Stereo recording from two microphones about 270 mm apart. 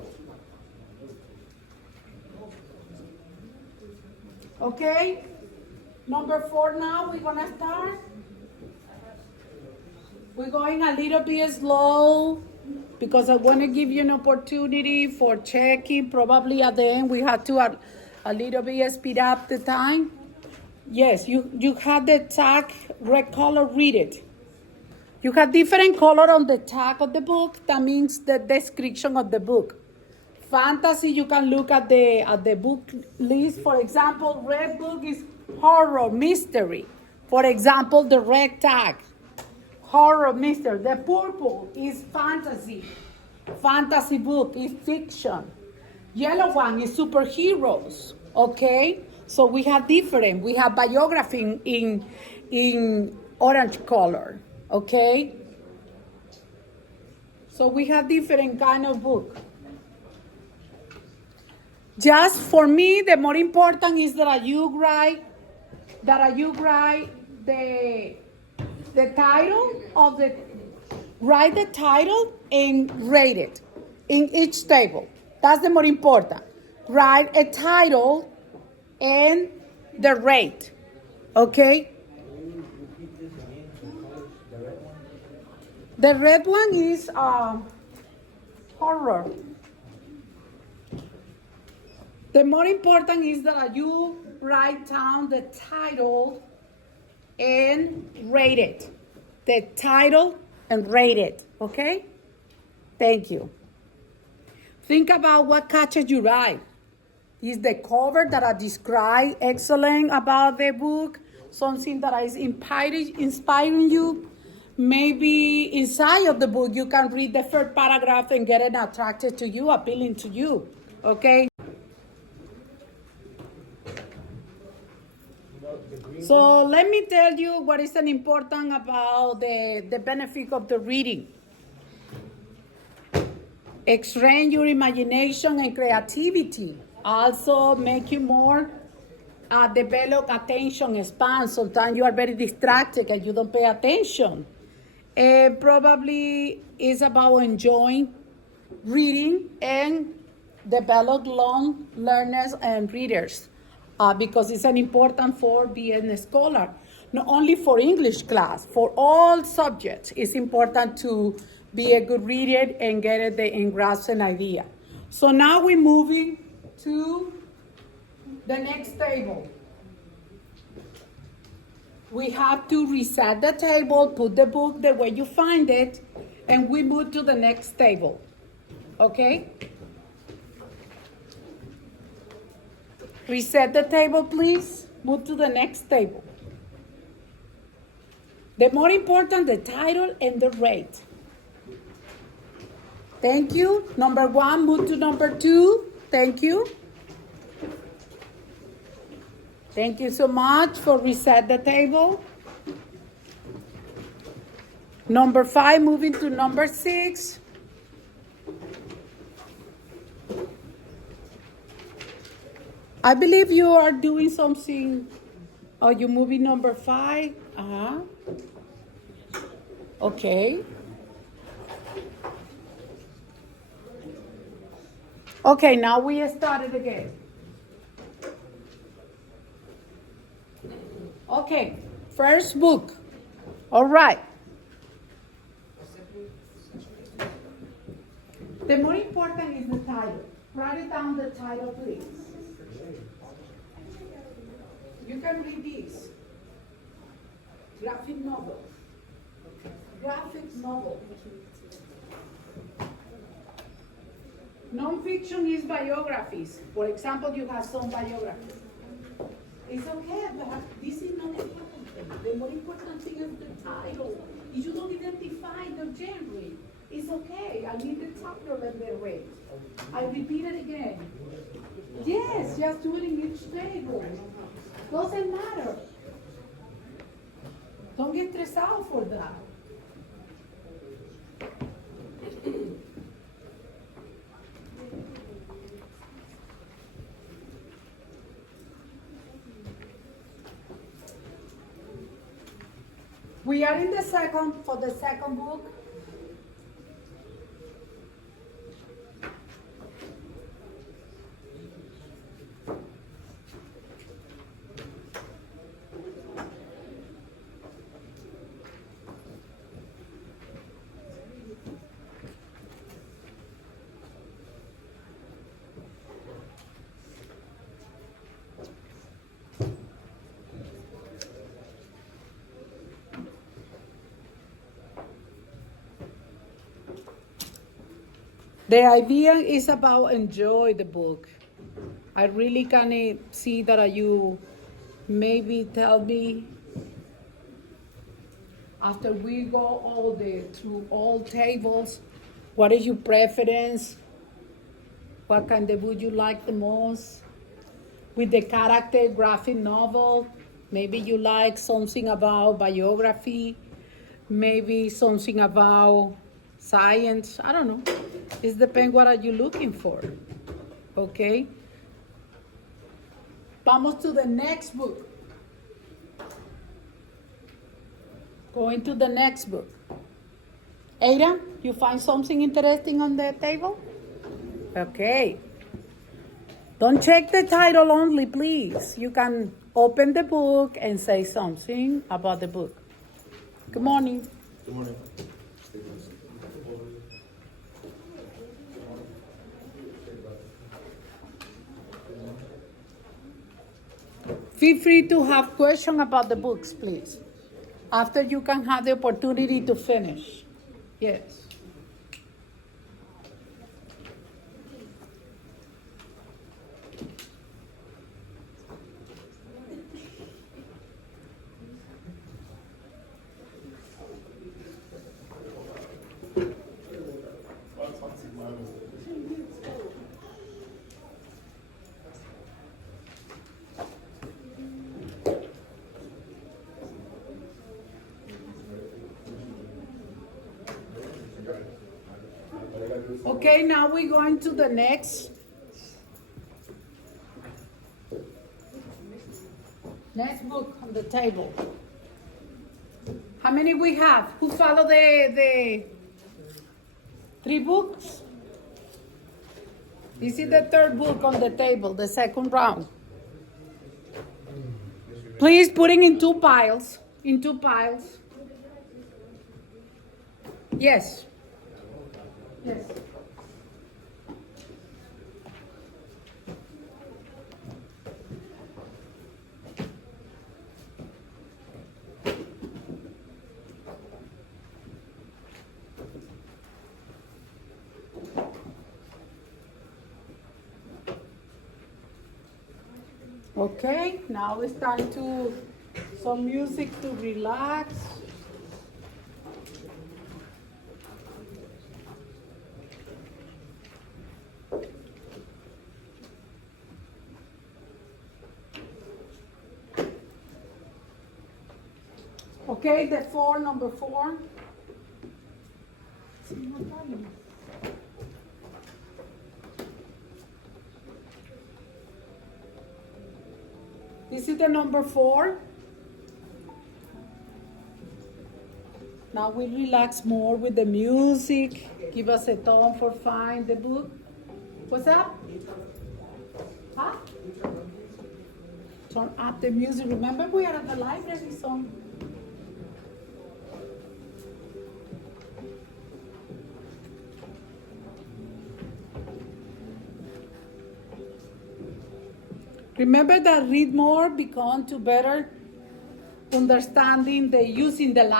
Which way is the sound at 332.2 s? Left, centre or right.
Left.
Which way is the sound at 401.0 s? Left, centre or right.
Left.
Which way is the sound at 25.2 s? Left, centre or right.
Centre.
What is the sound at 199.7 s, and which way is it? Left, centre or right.
A woman's voice, centre.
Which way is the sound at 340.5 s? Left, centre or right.
Left.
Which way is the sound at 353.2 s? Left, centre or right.
Left.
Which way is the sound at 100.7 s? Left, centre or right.
Centre.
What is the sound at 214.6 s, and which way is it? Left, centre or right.
Speech, left.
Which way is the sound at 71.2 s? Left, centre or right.
Right.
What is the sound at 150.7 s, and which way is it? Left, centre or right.
A woman's voice, centre.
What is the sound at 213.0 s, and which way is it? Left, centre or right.
Speech, centre.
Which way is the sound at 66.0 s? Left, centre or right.
Right.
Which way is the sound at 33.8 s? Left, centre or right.
Left.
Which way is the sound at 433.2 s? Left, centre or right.
Left.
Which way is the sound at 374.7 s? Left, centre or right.
Centre.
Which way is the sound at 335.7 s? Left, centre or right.
Left.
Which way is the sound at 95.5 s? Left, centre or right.
Left.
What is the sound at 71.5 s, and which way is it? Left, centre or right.
A woman's voice, right.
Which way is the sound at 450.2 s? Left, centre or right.
Left.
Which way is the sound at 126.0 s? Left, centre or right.
Left.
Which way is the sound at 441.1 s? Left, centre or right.
Left.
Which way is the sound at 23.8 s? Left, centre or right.
Left.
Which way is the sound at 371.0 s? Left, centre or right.
Right.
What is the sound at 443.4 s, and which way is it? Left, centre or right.
A woman's voice, left.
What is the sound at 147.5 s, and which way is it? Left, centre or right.
A woman's voice, left.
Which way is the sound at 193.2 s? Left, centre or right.
Centre.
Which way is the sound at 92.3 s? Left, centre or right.
Left.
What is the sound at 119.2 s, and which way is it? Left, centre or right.
Speech, centre.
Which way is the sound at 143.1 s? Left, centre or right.
Centre.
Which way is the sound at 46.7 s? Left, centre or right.
Right.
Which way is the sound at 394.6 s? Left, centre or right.
Left.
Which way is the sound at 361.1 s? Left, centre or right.
Left.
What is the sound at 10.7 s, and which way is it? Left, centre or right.
A woman's voice, left.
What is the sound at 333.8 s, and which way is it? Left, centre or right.
Speech, left.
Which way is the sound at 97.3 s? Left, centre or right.
Left.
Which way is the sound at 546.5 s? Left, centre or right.
Left.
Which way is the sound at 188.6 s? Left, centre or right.
Left.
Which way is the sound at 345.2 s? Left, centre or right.
Left.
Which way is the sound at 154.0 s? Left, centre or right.
Centre.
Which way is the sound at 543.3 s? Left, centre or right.
Left.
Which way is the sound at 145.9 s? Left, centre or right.
Left.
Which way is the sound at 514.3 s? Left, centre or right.
Left.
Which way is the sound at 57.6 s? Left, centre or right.
Left.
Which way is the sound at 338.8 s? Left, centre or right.
Left.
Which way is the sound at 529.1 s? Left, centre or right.
Left.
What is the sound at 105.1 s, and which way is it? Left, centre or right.
A woman's voice, left.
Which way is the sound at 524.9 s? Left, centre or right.
Left.